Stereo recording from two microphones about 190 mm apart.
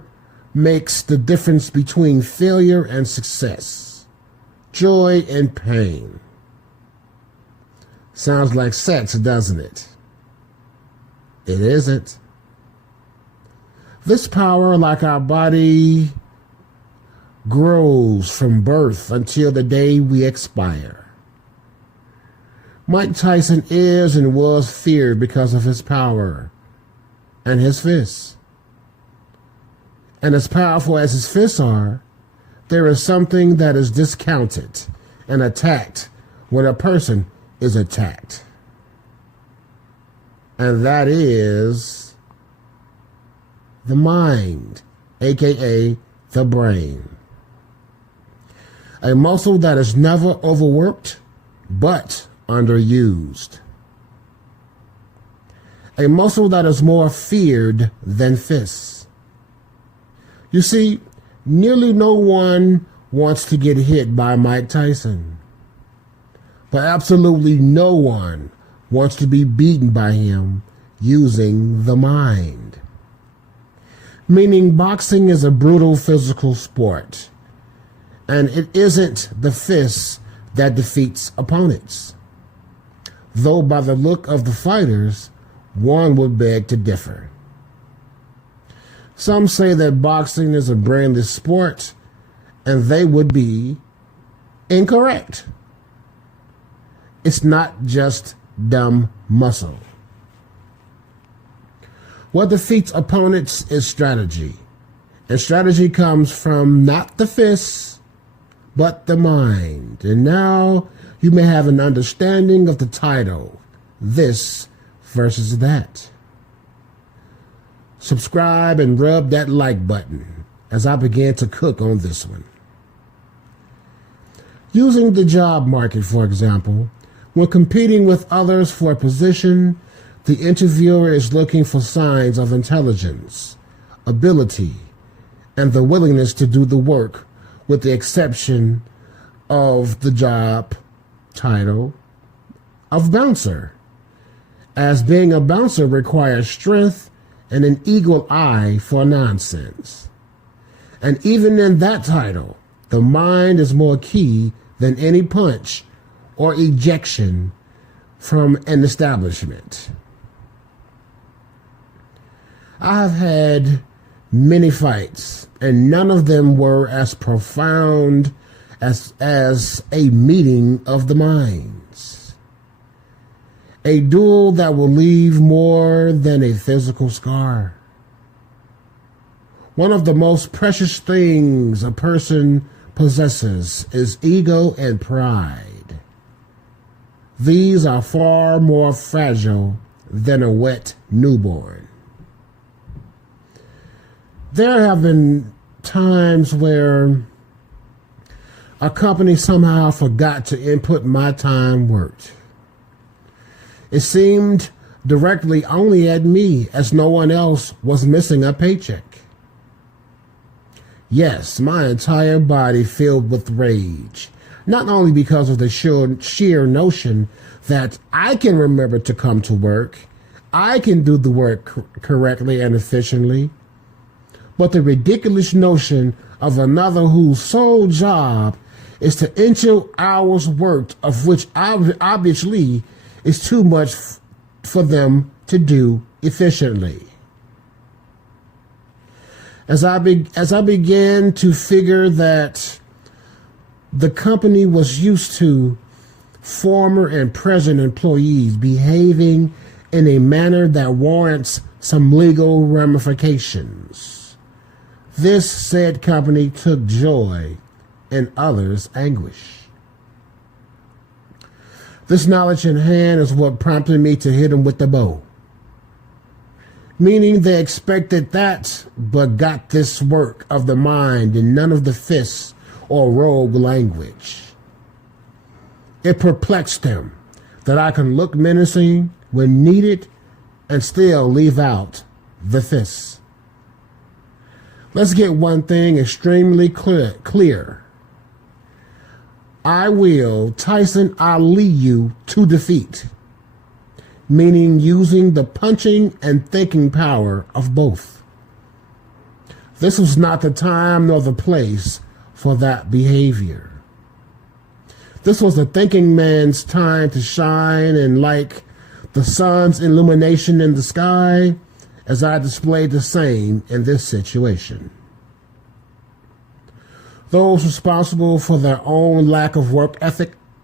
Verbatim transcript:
makes the difference between failure and success, joy and pain. Sounds like sex, doesn't it? It isn't. This power, like our body, grows from birth until the day we expire. Mike Tyson is and was feared because of his power and his fists. And as powerful as his fists are, there is something that is discounted and attacked when a person is attacked. And that is the mind, aka the brain. A muscle that is never overworked, but underused. A muscle that is more feared than fists. You see, nearly no one wants to get hit by Mike Tyson. But absolutely no one wants to be beaten by him using the mind. Meaning boxing is a brutal physical sport. And it isn't the fists that defeats opponents. Though by the look of the fighters, one would beg to differ. Some say that boxing is a brainless sport, and they would be incorrect. It's not just dumb muscle. What defeats opponents is strategy. And strategy comes from not the fists, but the mind. And now you may have an understanding of the title, This versus That. Subscribe and rub that like button as I begin to cook on this one. Using the job market, for example, when competing with others for a position, the interviewer is looking for signs of intelligence, ability, and the willingness to do the work, with the exception of the job title of bouncer, as being a bouncer requires strength and an eagle eye for nonsense. And even in that title, the mind is more key than any punch or ejection from an establishment. I have had many fights, and none of them were as profound as, as a meeting of the minds. A duel that will leave more than a physical scar. One of the most precious things a person possesses is ego and pride. These are far more fragile than a wet newborn. There have been times where a company somehow forgot to input my time worked. It seemed directly only at me, as no one else was missing a paycheck. Yes, my entire body filled with rage, not only because of the sheer, sheer notion that I can remember to come to work, I can do the work cor- correctly and efficiently, but the ridiculous notion of another whose sole job is to enter hours worked, of which obviously is too much f- for them to do efficiently. As I be- as I began to figure that the company was used to former and present employees behaving in a manner that warrants some legal ramifications, this said company took joy in others' anguish. This knowledge in hand is what prompted me to hit them with the bow. Meaning they expected that, but got this work of the mind and none of the fists or rogue language. It perplexed them that I can look menacing when needed and still leave out the fists. Let's get one thing extremely clear. clear. I will Tyson Ali you to defeat, meaning using the punching and thinking power of both. This was not the time nor the place for that behavior. This was the thinking man's time to shine, and like the sun's illumination in the sky, as I displayed the same in this situation. Those responsible for their own lack of work ethic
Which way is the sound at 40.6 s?
75° right (ahead or behind).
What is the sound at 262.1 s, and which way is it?
Speech, 65° right (ahead or behind).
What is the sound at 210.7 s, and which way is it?
Speech, 65° right (ahead or behind).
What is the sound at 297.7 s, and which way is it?
Speech, 65° right (ahead or behind).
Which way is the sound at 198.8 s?
65° right (ahead or behind).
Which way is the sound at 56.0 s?
65° right (ahead or behind).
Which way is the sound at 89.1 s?
65° right (ahead or behind).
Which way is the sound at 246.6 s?
65° right (ahead or behind).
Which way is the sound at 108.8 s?
65° right (ahead or behind).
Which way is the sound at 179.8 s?
65° right (ahead or behind).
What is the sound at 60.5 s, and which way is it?
A man's voice, 65° right (ahead or behind).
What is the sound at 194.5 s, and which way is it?
Speech, 70° right (ahead or behind).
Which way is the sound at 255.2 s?
65° right (ahead or behind).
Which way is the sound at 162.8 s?
65° right (ahead or behind).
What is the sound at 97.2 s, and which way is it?
Speech, 70° right (ahead or behind).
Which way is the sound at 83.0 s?
65° right (ahead or behind).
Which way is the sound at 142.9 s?
65° right (ahead or behind).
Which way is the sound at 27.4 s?
65° right (ahead or behind).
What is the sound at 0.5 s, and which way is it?
Speech, 65° right (ahead or behind).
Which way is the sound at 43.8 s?
65° right (ahead or behind).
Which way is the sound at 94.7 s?
65° right (ahead or behind).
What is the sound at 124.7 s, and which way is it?
Speech, 65° right (ahead or behind).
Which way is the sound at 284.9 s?
65° right (ahead or behind).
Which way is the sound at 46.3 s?
65° right (ahead or behind).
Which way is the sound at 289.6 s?
65° right (ahead or behind).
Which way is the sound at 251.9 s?
65° right (ahead or behind).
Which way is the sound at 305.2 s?
65° right (ahead or behind).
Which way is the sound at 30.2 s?
65° right (ahead or behind).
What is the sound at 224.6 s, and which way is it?
Speech, 65° right (ahead or behind).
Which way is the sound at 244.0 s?
65° right (ahead or behind).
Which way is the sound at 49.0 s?
65° right (ahead or behind).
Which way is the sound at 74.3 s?
65° right (ahead or behind).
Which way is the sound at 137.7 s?
65° right (ahead or behind).